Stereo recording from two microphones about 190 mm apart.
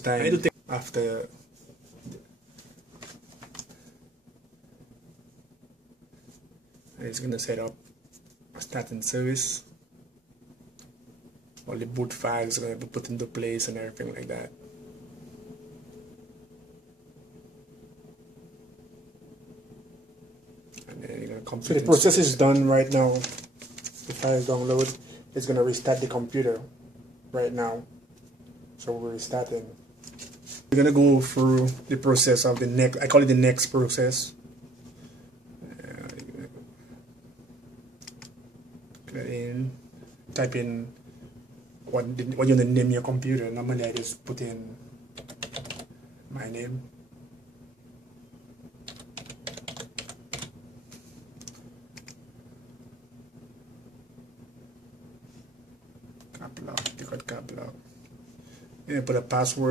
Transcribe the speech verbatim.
time after it's gonna set up starting service. All the boot files are gonna be put into place and everything like that. And then you're gonna complete. So the process is done right now. The file download. It's gonna restart the computer right now. So we're restarting. We're gonna go through the process of the next. I call it the next process. Uh, Get in. Type in what what you want to name your computer. Normally I just put in my name. Caplock. You got Caplock. You put a password.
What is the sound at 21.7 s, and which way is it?
Speech, 25° right (ahead or behind).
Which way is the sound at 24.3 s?
30° right (ahead or behind).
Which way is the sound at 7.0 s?
60° right (ahead or behind).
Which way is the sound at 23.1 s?
60° right (ahead or behind).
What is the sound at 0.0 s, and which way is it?
Speech, 50° right (ahead or behind).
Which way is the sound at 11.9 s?
60° right (ahead or behind).